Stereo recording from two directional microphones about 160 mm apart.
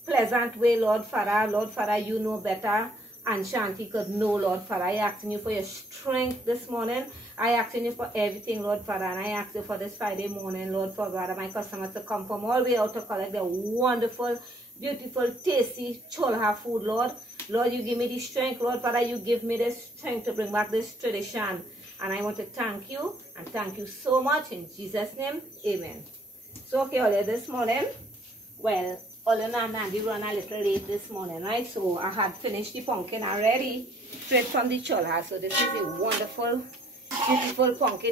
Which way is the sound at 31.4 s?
30° right (ahead or behind).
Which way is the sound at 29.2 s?
5° right (ahead or behind).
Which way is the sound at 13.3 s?
5° right (ahead or behind).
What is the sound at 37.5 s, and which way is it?
Speech, 90° right.